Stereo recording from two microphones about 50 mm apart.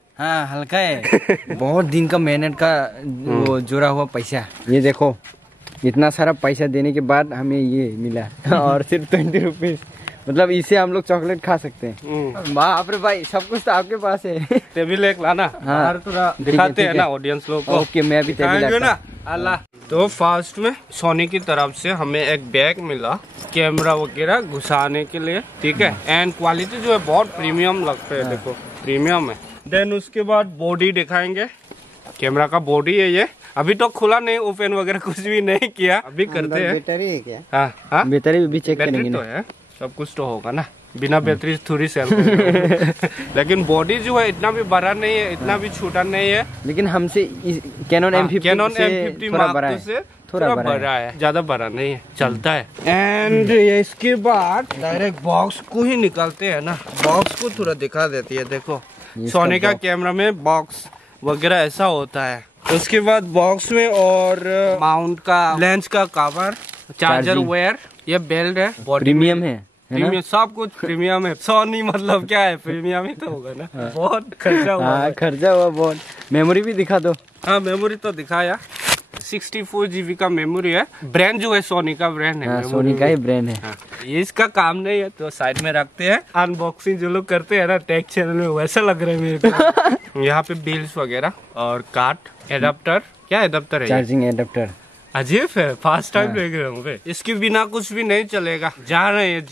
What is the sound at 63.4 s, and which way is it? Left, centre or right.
Speech, left.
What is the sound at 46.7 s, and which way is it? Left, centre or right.
Speech, left.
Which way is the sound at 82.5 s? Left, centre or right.
Left.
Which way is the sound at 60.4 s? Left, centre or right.
Centre.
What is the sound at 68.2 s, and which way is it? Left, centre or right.
Speech, right.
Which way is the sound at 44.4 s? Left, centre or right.
Left.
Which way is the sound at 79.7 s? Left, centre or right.
Right.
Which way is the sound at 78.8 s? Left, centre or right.
Centre.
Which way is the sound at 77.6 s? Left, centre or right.
Centre.